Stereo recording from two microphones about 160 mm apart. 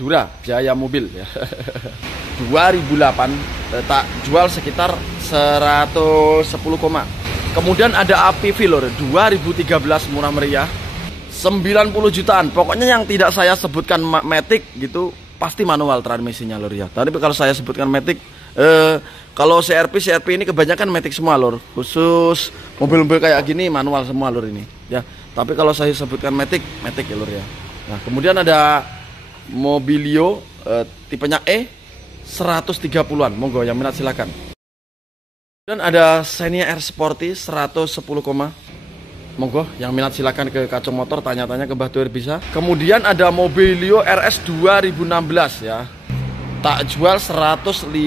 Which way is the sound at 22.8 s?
20° left (ahead or behind).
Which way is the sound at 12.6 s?
10° left (ahead or behind).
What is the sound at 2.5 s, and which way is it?
Speech, 5° left (ahead or behind).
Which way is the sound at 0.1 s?
10° right (ahead or behind).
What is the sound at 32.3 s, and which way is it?
Speech, centre (ahead or behind).